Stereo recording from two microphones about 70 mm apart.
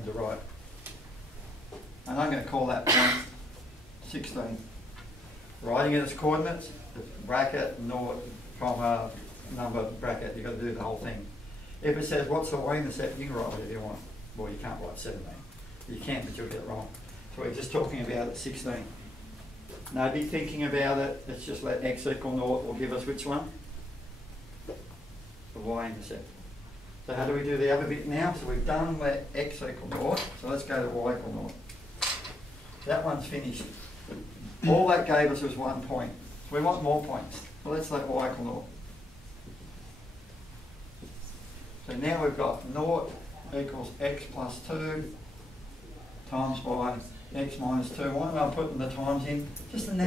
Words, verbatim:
to the right. And I'm going to call that point sixteen. Writing in its coordinates, the bracket, naught, comma, number, bracket, you've got to do the whole thing. If it says what's the y-intercept, you can write whatever you want. Well, you can't write seventeen. You can, but you'll get it wrong. So we're just talking about it, sixteen. Now be thinking about it. Let's just let x equal naught will give us which one? The y-intercept. So how do we do the other bit now? So we've done let x equal naught. So let's go to y equal naught. That one's finished. All that gave us was one point. So we want more points. Well, let's let y equal naught. So now we've got naught equals x plus two times by x minus two. Why am I putting the times in? Just a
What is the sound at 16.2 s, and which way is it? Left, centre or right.
Speech, centre.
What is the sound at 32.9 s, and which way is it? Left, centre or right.
Speech, centre.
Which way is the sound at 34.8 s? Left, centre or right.
Centre.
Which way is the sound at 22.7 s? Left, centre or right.
Centre.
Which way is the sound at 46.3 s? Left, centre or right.
Centre.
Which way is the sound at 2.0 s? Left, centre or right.
Centre.